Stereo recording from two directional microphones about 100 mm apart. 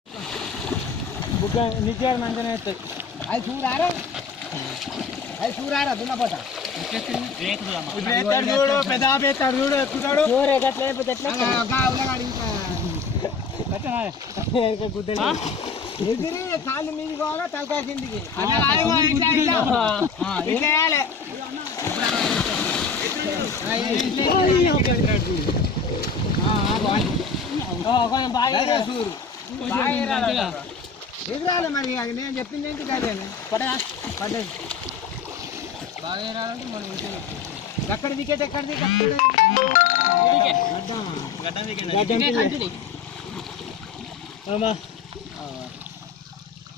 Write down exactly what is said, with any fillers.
बुका नीचे मंजने तो आई सूर आ रहा आई सूर आ रहा तुना पता एक दो बेतर जोड़ो पेदा बेतर जोड़ो कुदाड़ो जोरे गटले पतले गाव लगाड़ी अच्छा है के गुदले ఎదిరి కాళ్ళు మీది పోగా తలకాయ కిందికి అన్న ఆయో ఇట్లా ఇట్లా ఆ ఇట్లా యాలే ఆ ఆ కొంచెం బాగా సూరు బాగా ఎదురాలే మరి నేను చెప్పింది ఏంటి కాదేనే పడగా పడే బాగా రాలంటే మనం ఎక్కడ వికెట్ ఎక్కడిది కట్టడే వికెట్ గడ్డ వికెట్ గడ్డ కంటిది అమ్మా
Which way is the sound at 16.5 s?
25° left (ahead or behind).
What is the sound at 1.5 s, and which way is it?
Speech, 50° left (ahead or behind).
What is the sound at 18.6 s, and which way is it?
Speech, 25° left (ahead or behind).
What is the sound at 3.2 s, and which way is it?
Speech, 15° left (ahead or behind).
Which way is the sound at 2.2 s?
35° left (ahead or behind).